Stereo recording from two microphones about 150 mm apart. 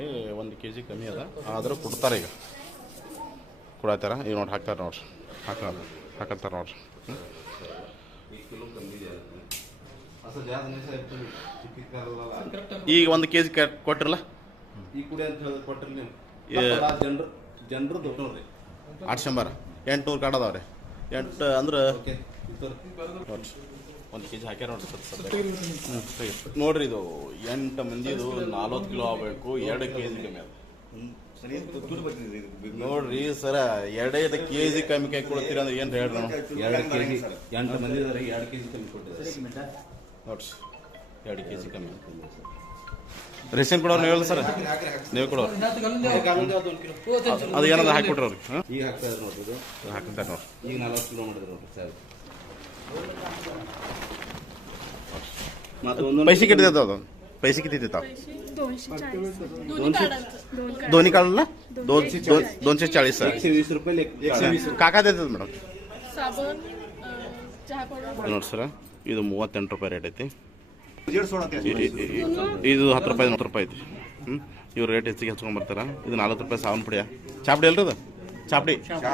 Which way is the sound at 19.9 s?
15° left (ahead or behind).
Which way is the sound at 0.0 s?
Centre (ahead or behind).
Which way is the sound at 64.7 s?
15° left (ahead or behind).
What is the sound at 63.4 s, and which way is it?
A man's voice, 85° right.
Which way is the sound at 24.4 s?
5° left (ahead or behind).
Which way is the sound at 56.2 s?
35° left (ahead or behind).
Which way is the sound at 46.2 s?
70° left (ahead or behind).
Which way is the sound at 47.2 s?
10° left (ahead or behind).